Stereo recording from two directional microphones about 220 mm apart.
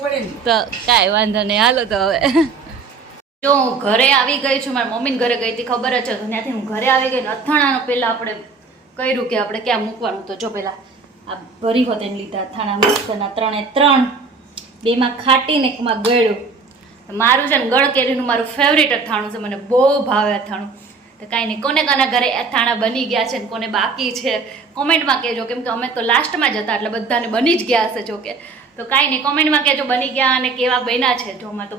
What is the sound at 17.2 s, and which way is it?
A woman's voice, 10° left (ahead or behind).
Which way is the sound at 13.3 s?
25° right (ahead or behind).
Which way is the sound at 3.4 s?
5° left (ahead or behind).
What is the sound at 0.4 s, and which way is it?
A woman's voice, centre (ahead or behind).